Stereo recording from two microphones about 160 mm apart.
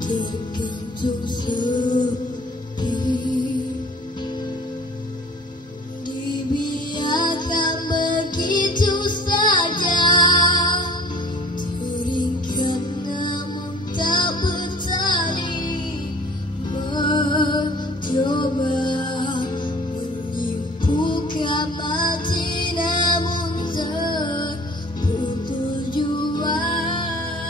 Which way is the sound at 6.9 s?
25° left (ahead or behind).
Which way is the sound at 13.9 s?
30° left (ahead or behind).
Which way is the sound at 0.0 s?
25° left (ahead or behind).